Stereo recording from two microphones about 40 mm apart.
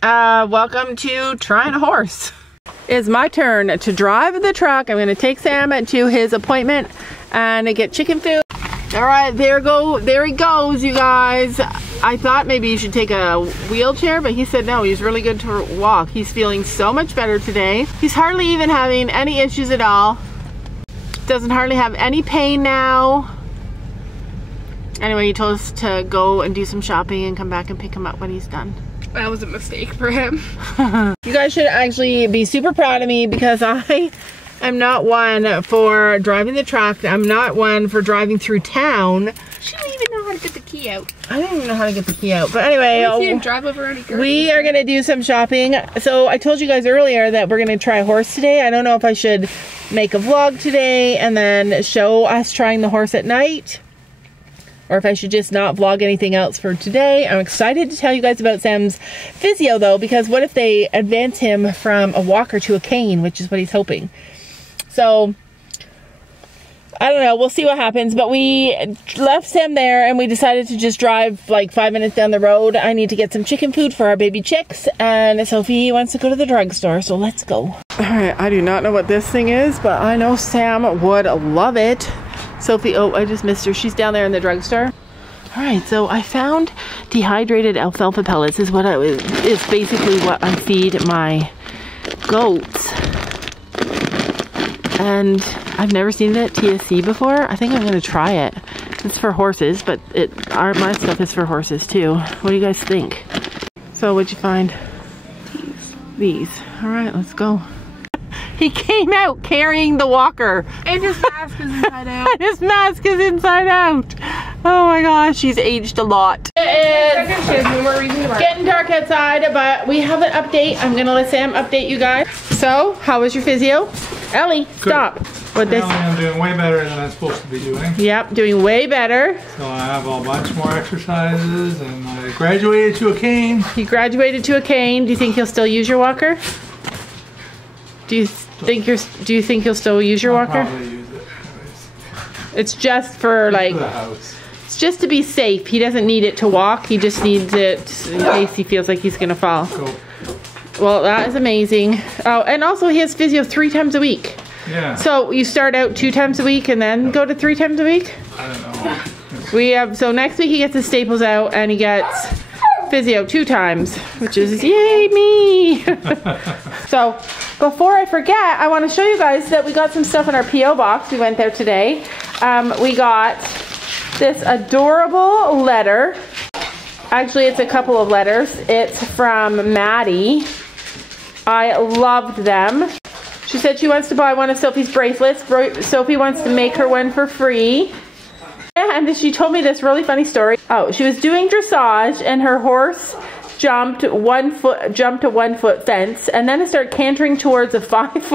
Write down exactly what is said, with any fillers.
Uh, welcome to Trying a Horse. It's my turn to drive the truck. I'm going to take Sam to his appointment and get chicken food. All right, there go. There he goes, you guys. I thought maybe you should take a wheelchair, but he said no, he's really good to walk. He's feeling so much better today. He's hardly even having any issues at all. Doesn't hardly have any pain now. Anyway, he told us to go and do some shopping and come back and pick him up when he's done. That was a mistake for him. You guys should actually be super proud of me because I am not one for driving the truck. I'm not one for driving through town. She don't even know how to get the key out. I don't even know how to get the key out. But anyway, we didn't drive over any gardens. We are going to do some shopping. So I told you guys earlier that we're going to try a horse today. I don't know if I should make a vlog today and then show us trying the horse at night, or if I should just not vlog anything else for today. I'm excited to tell you guys about Sam's physio though, because what if they advance him from a walker to a cane, which is what he's hoping. So, I don't know, we'll see what happens, but we left Sam there and we decided to just drive like five minutes down the road. I need to get some chicken food for our baby chicks, and Sophie wants to go to the drugstore, so let's go. All right, I do not know what this thing is, but I know Sam would love it. Sophie, oh, I just missed her. She's down there in the drugstore. All right, so I found dehydrated alfalfa pellets. Is what I was, is basically what I feed my goats. And I've never seen it at T S C before. I think I'm gonna try it. It's for horses, but it our my stuff is for horses too. What do you guys think? So what'd you find? These. These. All right, let's go. He came out carrying the walker. And his mask is inside out. And his mask is inside out. Oh my gosh, she's aged a lot. It's getting dark outside, but we have an update. I'm gonna let Sam update you guys. So, how was your physio? Ellie, stop. What this? I'm doing way better than I'm supposed to be doing. Yep, doing way better. So I have a bunch more exercises, and I graduated to a cane. He graduated to a cane. Do you think he'll still use your walker? Do you think you're? Do you think you'll still use your I'll walker? Probably use it. It's just for just like. For the house. It's just to be safe. He doesn't need it to walk. He just needs it in case he feels like he's gonna fall. Cool. Well, that is amazing. Oh, and also he has physio three times a week. Yeah. So you start out two times a week and then go to three times a week? I don't know. We have, so next week he gets his staples out and he gets physio two times, which is yay me. So before I forget, I want to show you guys that we got some stuff in our P O box. We went there today. Um, we got this adorable letter. Actually, it's a couple of letters. It's from Maddie. I loved them. She said she wants to buy one of Sophie's bracelets. Sophie wants to make her one for free. And she told me this really funny story. Oh, she was doing dressage and her horse jumped one foot, jumped a one foot fence, and then it started cantering towards a five foot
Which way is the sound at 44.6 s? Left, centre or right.
Right.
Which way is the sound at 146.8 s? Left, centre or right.
Centre.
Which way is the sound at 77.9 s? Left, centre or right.
Centre.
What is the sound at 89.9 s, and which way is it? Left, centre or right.
Speech, centre.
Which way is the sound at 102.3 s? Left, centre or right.
Centre.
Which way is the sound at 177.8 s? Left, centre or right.
Centre.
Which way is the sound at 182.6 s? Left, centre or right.
Centre.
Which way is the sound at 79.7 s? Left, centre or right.
Centre.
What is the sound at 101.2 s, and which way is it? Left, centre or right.
Speech, left.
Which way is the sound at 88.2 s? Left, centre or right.
Left.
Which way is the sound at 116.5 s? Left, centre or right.
Centre.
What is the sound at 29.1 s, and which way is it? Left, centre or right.
A woman's voice, right.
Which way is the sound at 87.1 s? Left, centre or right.
Left.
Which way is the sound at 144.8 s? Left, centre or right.
Centre.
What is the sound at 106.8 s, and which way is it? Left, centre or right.
Speech, left.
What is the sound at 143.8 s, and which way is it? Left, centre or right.
Speech, centre.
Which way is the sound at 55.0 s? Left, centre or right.
Right.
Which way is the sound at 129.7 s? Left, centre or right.
Centre.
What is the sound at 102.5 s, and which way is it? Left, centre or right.
Speech, left.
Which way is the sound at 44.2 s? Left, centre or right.
Centre.